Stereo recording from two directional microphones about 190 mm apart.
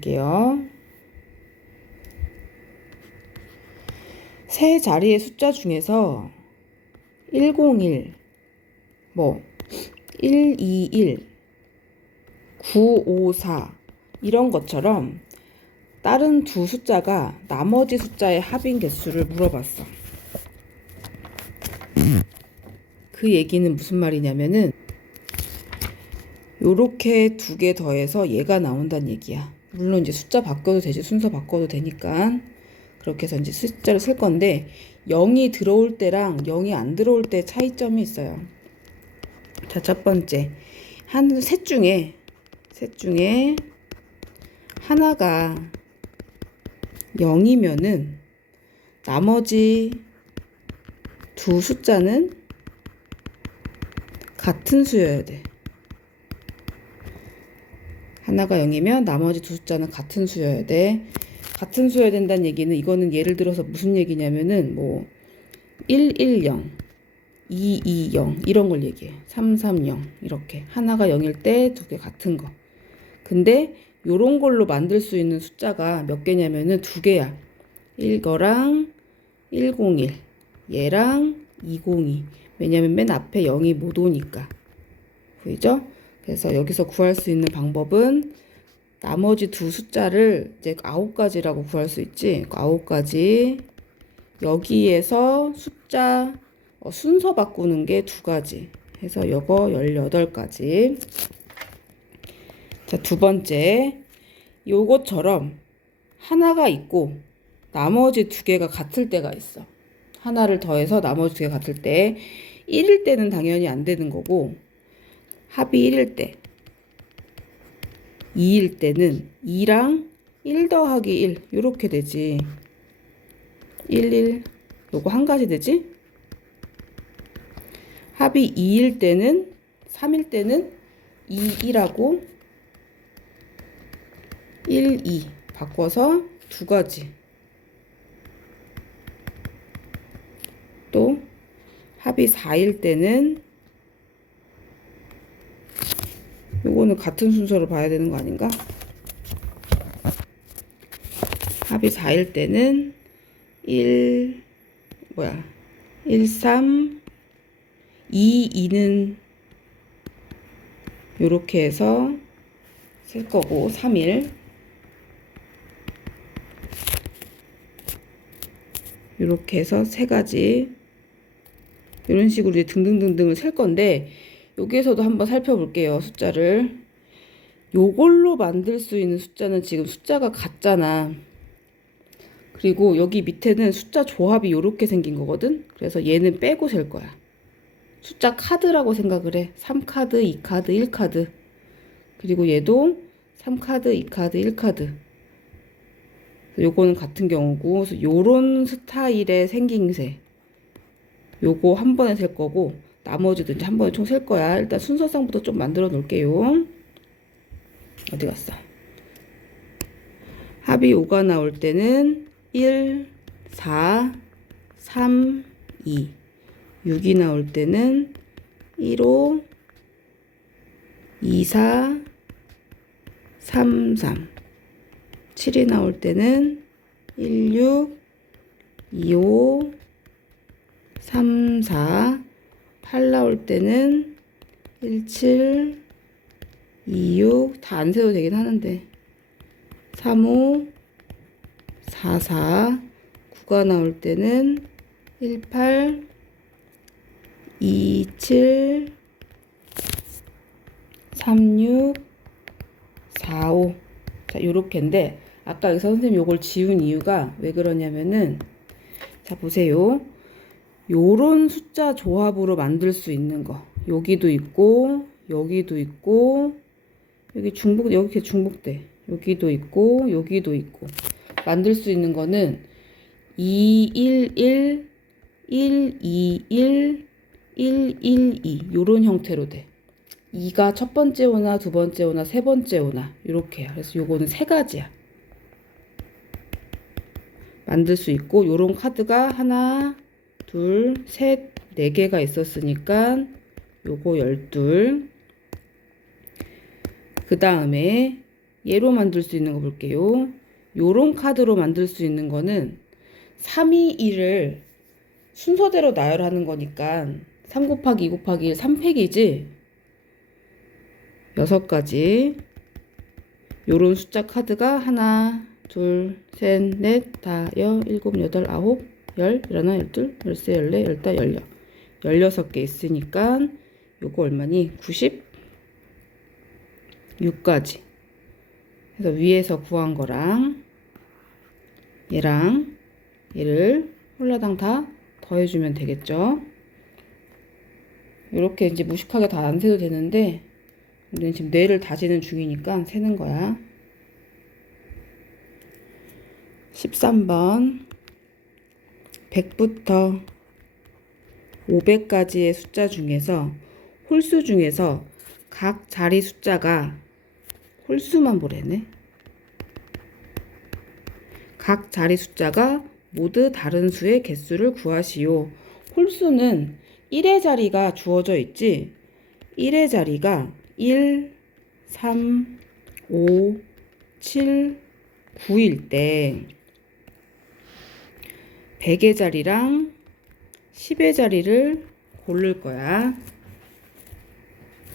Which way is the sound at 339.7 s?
30° left (ahead or behind).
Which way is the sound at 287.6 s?
35° left (ahead or behind).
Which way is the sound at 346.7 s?
40° left (ahead or behind).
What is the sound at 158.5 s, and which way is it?
Speech, 30° left (ahead or behind).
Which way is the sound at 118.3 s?
40° left (ahead or behind).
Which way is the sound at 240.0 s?
35° left (ahead or behind).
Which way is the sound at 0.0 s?
30° left (ahead or behind).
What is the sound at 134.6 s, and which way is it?
Speech, 40° left (ahead or behind).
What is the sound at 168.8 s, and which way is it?
Speech, 40° left (ahead or behind).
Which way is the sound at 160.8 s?
30° left (ahead or behind).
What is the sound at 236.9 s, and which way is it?
Speech, 35° left (ahead or behind).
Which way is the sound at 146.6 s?
40° left (ahead or behind).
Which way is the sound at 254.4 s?
30° left (ahead or behind).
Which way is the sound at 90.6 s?
35° left (ahead or behind).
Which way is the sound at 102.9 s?
35° left (ahead or behind).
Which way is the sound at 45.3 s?
40° left (ahead or behind).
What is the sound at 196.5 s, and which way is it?
A woman's voice, 30° left (ahead or behind).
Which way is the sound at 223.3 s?
40° left (ahead or behind).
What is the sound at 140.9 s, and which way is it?
Speech, 40° left (ahead or behind).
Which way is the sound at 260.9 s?
30° left (ahead or behind).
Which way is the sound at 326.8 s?
30° left (ahead or behind).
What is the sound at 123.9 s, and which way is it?
A woman's voice, 35° left (ahead or behind).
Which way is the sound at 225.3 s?
40° left (ahead or behind).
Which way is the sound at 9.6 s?
30° left (ahead or behind).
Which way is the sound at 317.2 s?
35° left (ahead or behind).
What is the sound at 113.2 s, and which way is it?
A woman's voice, 35° left (ahead or behind).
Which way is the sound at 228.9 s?
35° left (ahead or behind).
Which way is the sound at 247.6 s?
35° left (ahead or behind).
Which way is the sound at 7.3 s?
35° left (ahead or behind).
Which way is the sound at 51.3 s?
35° left (ahead or behind).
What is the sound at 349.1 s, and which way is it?
Speech, 40° left (ahead or behind).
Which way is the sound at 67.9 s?
30° left (ahead or behind).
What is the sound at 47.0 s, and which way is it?
A woman's voice, 40° left (ahead or behind).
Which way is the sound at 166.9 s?
70° left (ahead or behind).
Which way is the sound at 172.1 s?
40° left (ahead or behind).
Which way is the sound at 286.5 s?
30° right (ahead or behind).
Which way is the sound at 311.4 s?
35° left (ahead or behind).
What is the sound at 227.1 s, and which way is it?
Speech, 35° left (ahead or behind).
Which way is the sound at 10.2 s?
35° left (ahead or behind).